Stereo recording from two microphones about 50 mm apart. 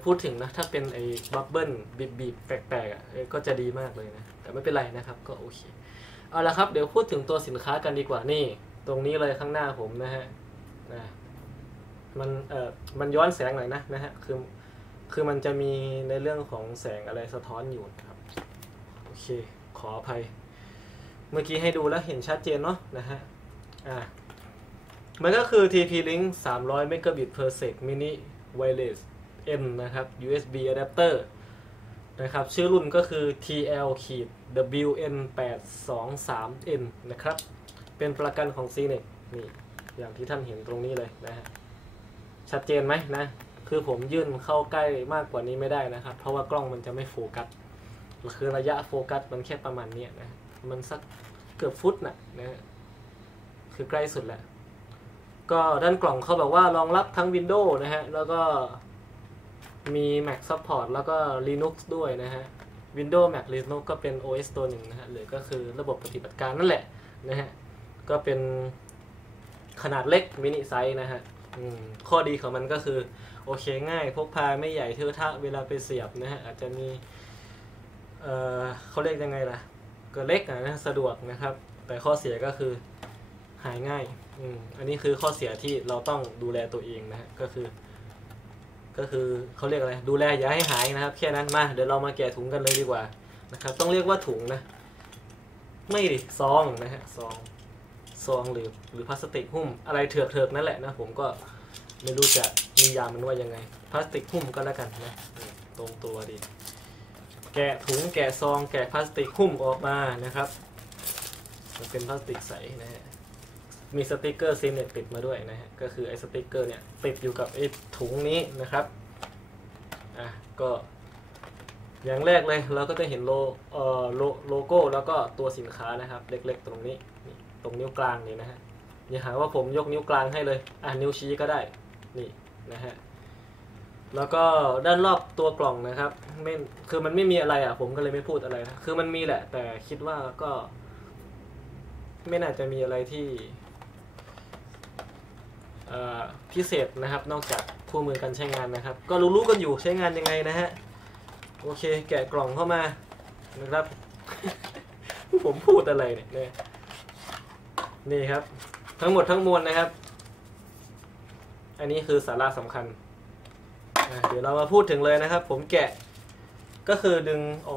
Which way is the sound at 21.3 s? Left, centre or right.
Centre.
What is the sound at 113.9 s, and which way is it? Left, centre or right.
Speech, centre.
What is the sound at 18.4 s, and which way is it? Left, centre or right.
Speech, centre.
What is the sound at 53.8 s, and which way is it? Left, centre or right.
Speech, centre.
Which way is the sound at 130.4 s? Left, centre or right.
Centre.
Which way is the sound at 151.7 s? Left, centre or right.
Centre.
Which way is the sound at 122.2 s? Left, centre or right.
Centre.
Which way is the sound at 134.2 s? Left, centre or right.
Centre.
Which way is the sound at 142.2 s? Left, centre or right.
Centre.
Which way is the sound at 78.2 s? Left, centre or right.
Centre.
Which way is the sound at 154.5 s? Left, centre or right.
Centre.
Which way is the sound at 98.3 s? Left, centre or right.
Centre.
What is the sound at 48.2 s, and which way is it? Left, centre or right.
Speech, centre.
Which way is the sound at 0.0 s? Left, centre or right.
Centre.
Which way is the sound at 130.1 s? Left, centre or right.
Left.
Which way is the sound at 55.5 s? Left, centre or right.
Centre.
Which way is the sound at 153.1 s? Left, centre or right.
Centre.